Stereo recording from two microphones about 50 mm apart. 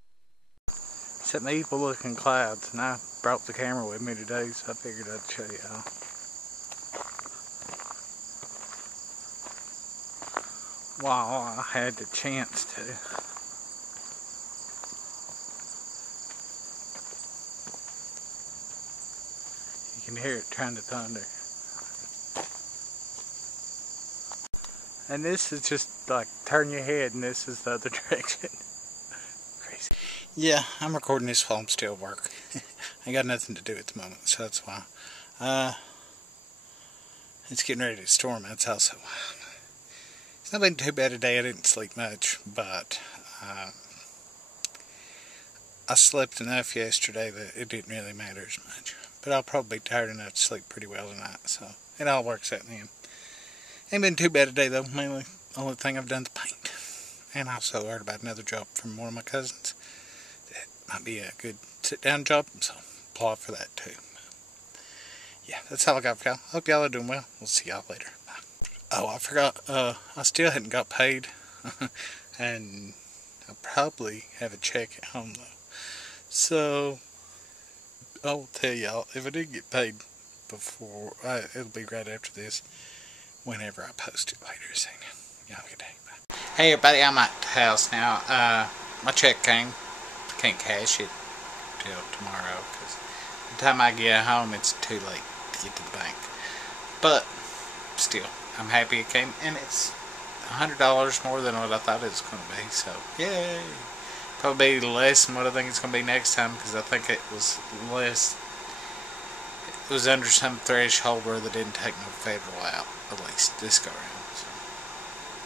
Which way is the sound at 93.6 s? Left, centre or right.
Centre.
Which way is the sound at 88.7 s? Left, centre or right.
Right.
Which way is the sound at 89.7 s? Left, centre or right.
Centre.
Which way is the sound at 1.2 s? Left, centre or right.
Left.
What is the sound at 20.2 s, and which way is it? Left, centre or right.
Cricket, centre.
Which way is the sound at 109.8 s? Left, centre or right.
Centre.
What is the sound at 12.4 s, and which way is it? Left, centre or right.
Cricket, centre.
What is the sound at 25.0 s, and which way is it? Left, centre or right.
Speech, centre.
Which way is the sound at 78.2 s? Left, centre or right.
Centre.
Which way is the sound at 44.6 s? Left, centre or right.
Centre.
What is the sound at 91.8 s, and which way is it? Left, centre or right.
Speech, centre.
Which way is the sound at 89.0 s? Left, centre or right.
Centre.